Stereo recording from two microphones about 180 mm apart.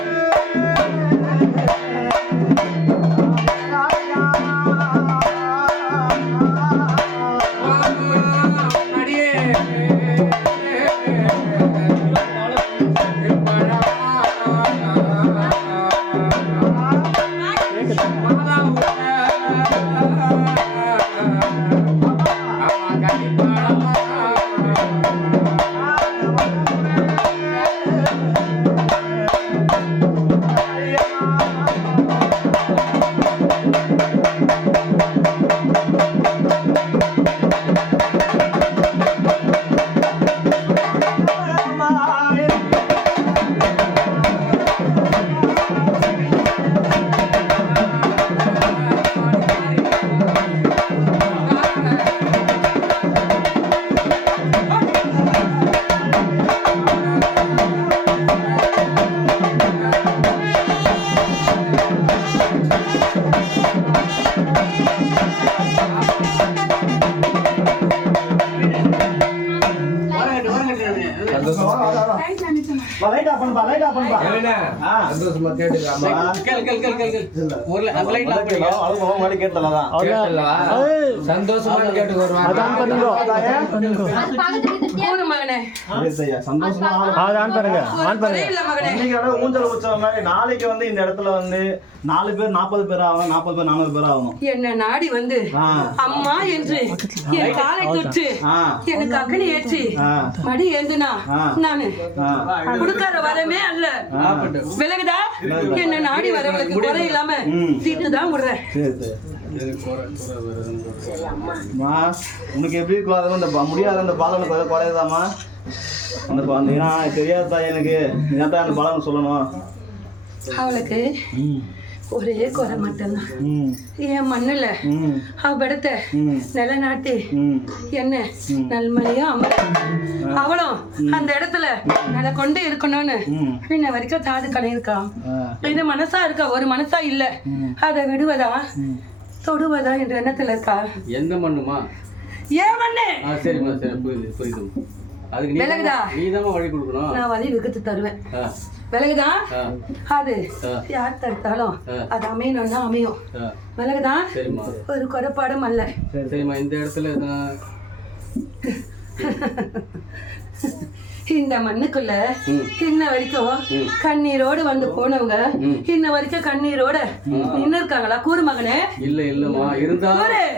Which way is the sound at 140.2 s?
20° right (ahead or behind).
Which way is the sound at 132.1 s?
20° right (ahead or behind).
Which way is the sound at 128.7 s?
30° right (ahead or behind).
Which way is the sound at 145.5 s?
20° right (ahead or behind).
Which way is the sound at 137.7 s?
15° right (ahead or behind).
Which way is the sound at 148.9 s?
25° right (ahead or behind).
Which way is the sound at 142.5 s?
Centre (ahead or behind).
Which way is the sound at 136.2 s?
25° right (ahead or behind).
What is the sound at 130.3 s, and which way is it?
A woman's voice, 10° right (ahead or behind).